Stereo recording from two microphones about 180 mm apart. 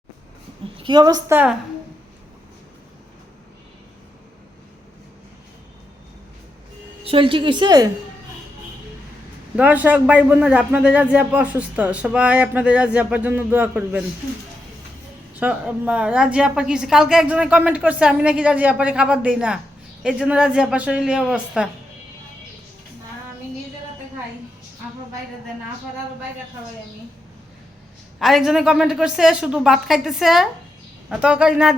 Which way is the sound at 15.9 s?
5° right (ahead or behind).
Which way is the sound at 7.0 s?
30° right (ahead or behind).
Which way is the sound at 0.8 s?
25° right (ahead or behind).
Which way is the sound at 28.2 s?
Centre (ahead or behind).